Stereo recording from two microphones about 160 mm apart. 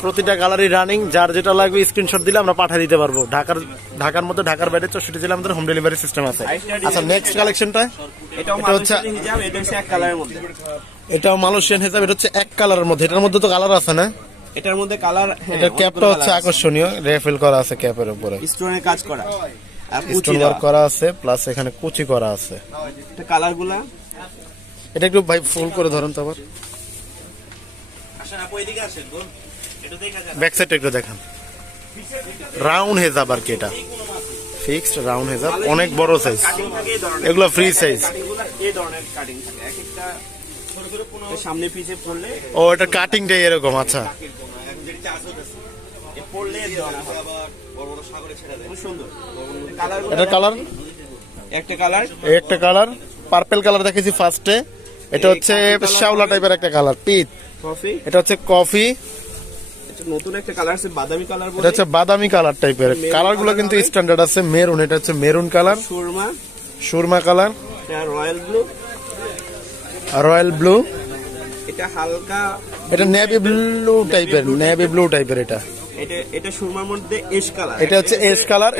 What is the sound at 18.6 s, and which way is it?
Speech, 20° right (ahead or behind).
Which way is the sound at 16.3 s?
20° left (ahead or behind).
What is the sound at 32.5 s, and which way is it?
Speech, centre (ahead or behind).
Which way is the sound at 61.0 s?
35° left (ahead or behind).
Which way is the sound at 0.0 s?
10° left (ahead or behind).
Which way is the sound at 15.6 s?
35° left (ahead or behind).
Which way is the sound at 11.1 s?
45° left (ahead or behind).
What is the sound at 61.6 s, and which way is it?
Speech, 15° left (ahead or behind).